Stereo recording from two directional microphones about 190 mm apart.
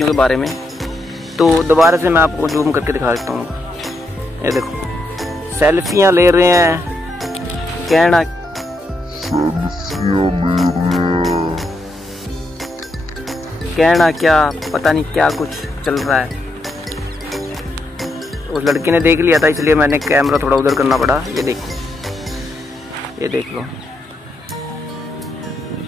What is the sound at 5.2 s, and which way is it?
Music, 10° right (ahead or behind).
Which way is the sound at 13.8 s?
Centre (ahead or behind).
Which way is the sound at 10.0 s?
30° right (ahead or behind).